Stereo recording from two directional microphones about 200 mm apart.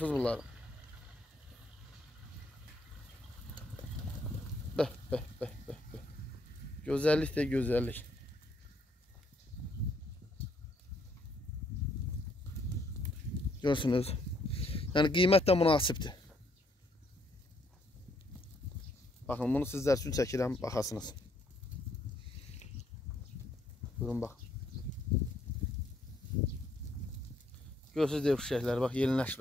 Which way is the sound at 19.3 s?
10° left (ahead or behind).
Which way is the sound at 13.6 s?
25° left (ahead or behind).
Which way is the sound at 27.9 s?
5° left (ahead or behind).